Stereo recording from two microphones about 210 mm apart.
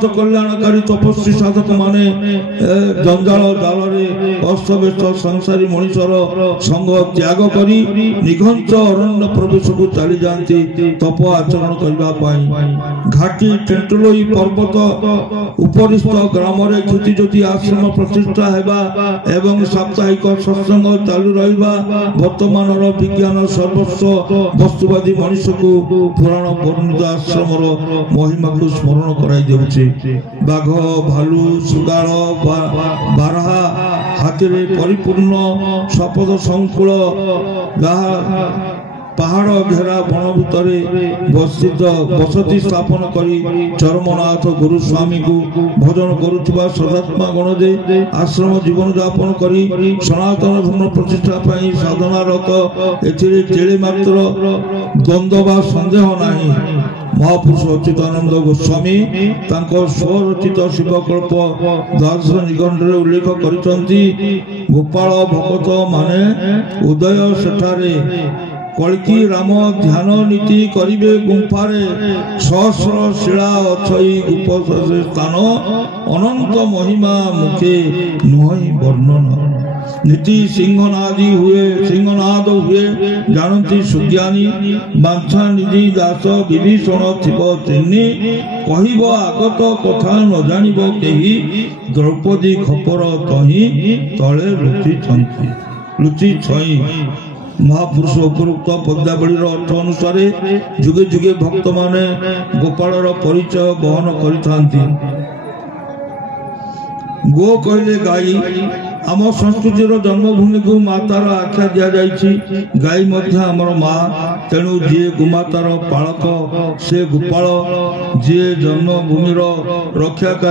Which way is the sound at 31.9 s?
50° right (ahead or behind).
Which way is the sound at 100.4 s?
50° right (ahead or behind).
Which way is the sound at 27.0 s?
50° right (ahead or behind).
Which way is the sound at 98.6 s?
50° right (ahead or behind).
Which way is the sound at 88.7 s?
50° right (ahead or behind).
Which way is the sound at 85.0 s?
55° right (ahead or behind).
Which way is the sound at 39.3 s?
50° right (ahead or behind).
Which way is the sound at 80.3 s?
50° right (ahead or behind).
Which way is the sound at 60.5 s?
50° right (ahead or behind).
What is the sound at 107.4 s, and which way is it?
A man's voice, 50° right (ahead or behind).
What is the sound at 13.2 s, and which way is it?
A man's voice, 50° right (ahead or behind).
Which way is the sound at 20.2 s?
50° right (ahead or behind).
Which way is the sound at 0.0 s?
50° right (ahead or behind).